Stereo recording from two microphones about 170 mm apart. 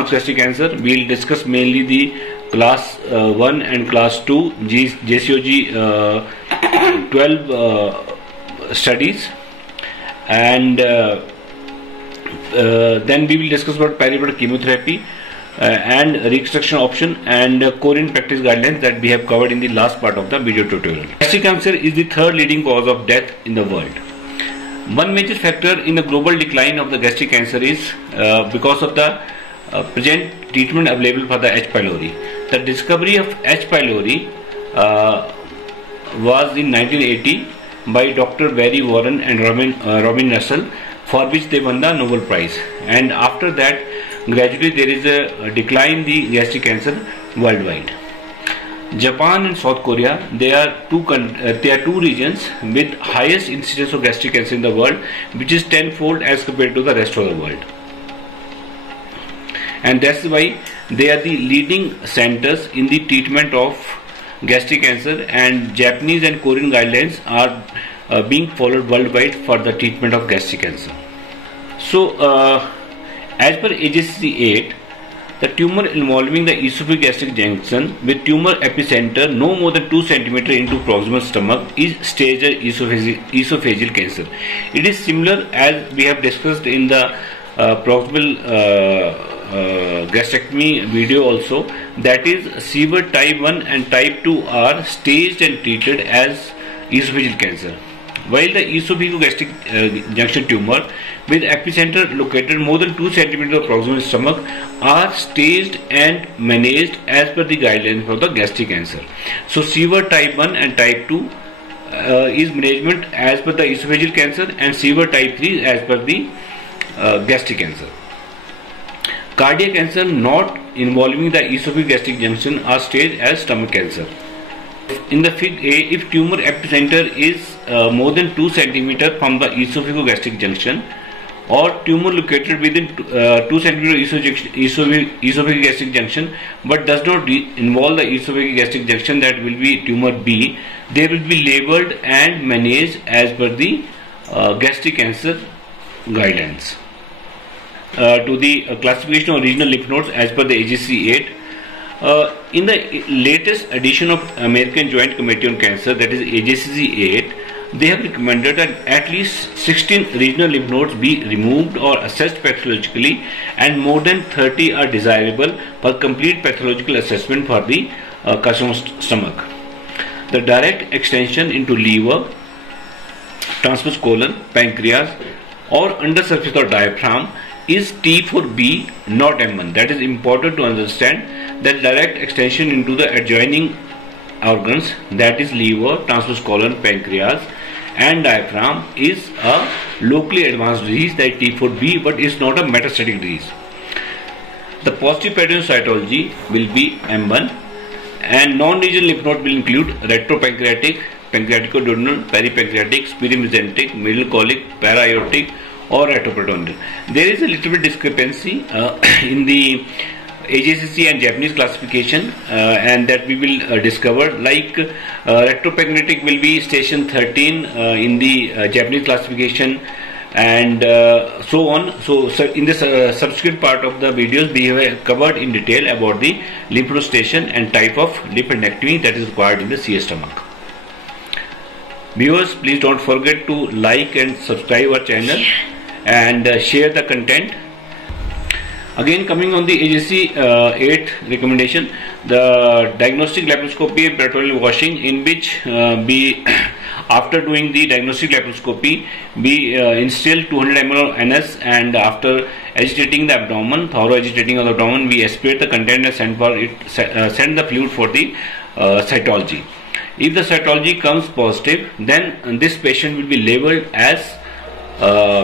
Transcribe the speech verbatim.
gastric cancer. We'll discuss mainly the class uh, one and class two J C O G uh, twelve uh, studies, and uh, uh, then we will discuss about perioperative chemotherapy uh, and reconstruction option and uh, core in practice guidelines that we have covered in the last part of the video tutorial. Gastric cancer is the third leading cause of death in the world. One major factor in the global decline of the gastric cancer is uh, because of the uh, present treatment available for the H. pylori. The discovery of H. pylori uh, was in nineteen eighty by Doctor Barry Warren and Robin, uh, Robin Russell, for which they won the Nobel Prize. And after that, gradually there is a, a decline in the gastric cancer worldwide. Japan and South Korea, they are two uh, they are two regions with highest incidence of gastric cancer in the world, which is tenfold as compared to the rest of the world. And that's why they are the leading centers in the treatment of gastric cancer, and Japanese and Korean guidelines are uh, being followed worldwide for the treatment of gastric cancer. So, uh, as per A J C C eight, the tumor involving the esophageal junction with tumor epicenter no more than two centimeters into proximal stomach is stage esophageal, esophageal cancer. It is similar as we have discussed in the uh, proximal uh, uh, gastrectomy video also, that is severe type one and type two are staged and treated as esophageal cancer, while the esophagogastric uh, junction tumor with epicenter located more than two centimeters of proximal stomach are staged and managed as per the guidelines for the gastric cancer. So severe type one and type two uh, is management as per the esophageal cancer, and severe type three as per the uh, gastric cancer. Cardiac cancer not involving the esophagogastric junction are staged as stomach cancer. In the fig A, if tumor epicenter is uh, more than two centimeters from the esophagogastric junction, or tumor located within uh, two centimeters of esophagogastric junction but does not involve the esophagogastric junction, that will be tumor B, they will be labeled and managed as per the uh, gastric cancer guidelines. Uh, to the uh, classification of regional lymph nodes as per the A J C C eight. Uh, in the latest edition of American Joint Committee on Cancer, that is A J C C eight, they have recommended that at least sixteen regional lymph nodes be removed or assessed pathologically, and more than thirty are desirable for complete pathological assessment for the uh, carcinoma stomach. The direct extension into liver, transverse colon, pancreas, or undersurface of diaphragm is T four B, not M one. That is important to understand, that direct extension into the adjoining organs, that is liver, transverse colon, pancreas and diaphragm, is a locally advanced disease, that is T four B, but is not a metastatic disease. The positive pattern cytology will be M one, and non-regional lymph node will include retropancreatic, pancreaticoduodenal, peripancreatic, splenomesenteric, middle colic, para-aortic or retroperitoneal. There is a little bit discrepancy uh, in the A J C C and Japanese classification, uh, and that we will uh, discover. Like uh, retropancreatic will be station thirteen uh, in the uh, Japanese classification, and uh, so on. So, so in this uh, subsequent part of the videos, we have covered in detail about the lymph node station and type of lymphadenectomy that is required in the C S stomach. Viewers, please don't forget to like and subscribe our channel and uh, share the content. Again, coming on the A J C uh, eight recommendation, the diagnostic laparoscopy and peritoneal washing, in which uh, we after doing the diagnostic laparoscopy, we uh, instill two hundred milliliters of N S, and after agitating the abdomen, thorough agitating of the abdomen, we aspirate the content and send for it, uh, send the fluid for the uh, cytology. If the cytology comes positive, then this patient will be labeled as uh,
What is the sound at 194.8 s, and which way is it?
Speech, 55° right (ahead or behind).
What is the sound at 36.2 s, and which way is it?
A man's voice, 50° right (ahead or behind).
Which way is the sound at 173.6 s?
50° right (ahead or behind).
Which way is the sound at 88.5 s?
50° right (ahead or behind).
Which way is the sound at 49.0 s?
50° right (ahead or behind).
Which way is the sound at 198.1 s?
50° right (ahead or behind).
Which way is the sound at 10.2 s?
45° right (ahead or behind).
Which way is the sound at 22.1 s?
50° right (ahead or behind).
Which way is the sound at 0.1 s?
45° right (ahead or behind).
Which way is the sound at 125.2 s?
50° right (ahead or behind).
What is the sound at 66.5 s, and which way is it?
A man's voice, 50° right (ahead or behind).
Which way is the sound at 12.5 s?
45° right (ahead or behind).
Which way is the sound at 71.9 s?
45° right (ahead or behind).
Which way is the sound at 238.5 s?
45° right (ahead or behind).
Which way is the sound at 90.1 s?
50° right (ahead or behind).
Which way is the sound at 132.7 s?
50° right (ahead or behind).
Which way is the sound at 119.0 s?
55° right (ahead or behind).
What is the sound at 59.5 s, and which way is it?
A man's voice, 55° right (ahead or behind).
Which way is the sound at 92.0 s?
50° right (ahead or behind).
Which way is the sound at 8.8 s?
45° right (ahead or behind).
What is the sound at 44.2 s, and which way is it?
Speech, 45° right (ahead or behind).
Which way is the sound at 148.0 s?
50° right (ahead or behind).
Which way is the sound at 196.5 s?
35° right (ahead or behind).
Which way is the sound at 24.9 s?
50° right (ahead or behind).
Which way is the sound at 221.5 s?
55° right (ahead or behind).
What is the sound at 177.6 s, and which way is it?
Speech, 55° right (ahead or behind).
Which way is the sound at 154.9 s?
50° right (ahead or behind).